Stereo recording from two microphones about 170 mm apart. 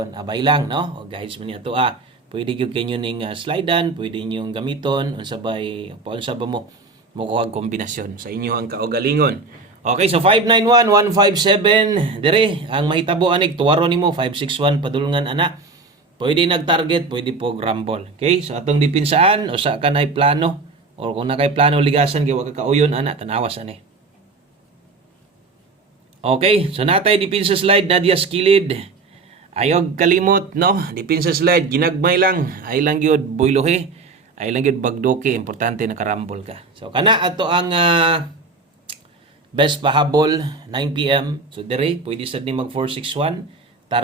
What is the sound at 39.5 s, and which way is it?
Speech, 30° right (ahead or behind).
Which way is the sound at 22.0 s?
40° right (ahead or behind).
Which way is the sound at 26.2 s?
35° right (ahead or behind).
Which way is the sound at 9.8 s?
40° right (ahead or behind).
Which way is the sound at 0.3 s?
25° right (ahead or behind).